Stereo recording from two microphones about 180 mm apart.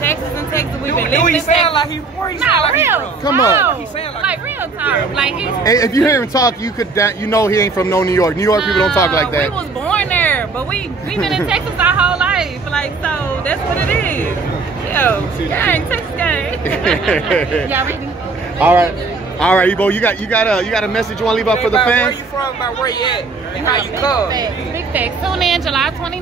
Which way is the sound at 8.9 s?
15° left (ahead or behind).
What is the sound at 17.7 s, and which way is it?
Speech, 10° right (ahead or behind).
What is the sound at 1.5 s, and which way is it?
A man's voice, 30° left (ahead or behind).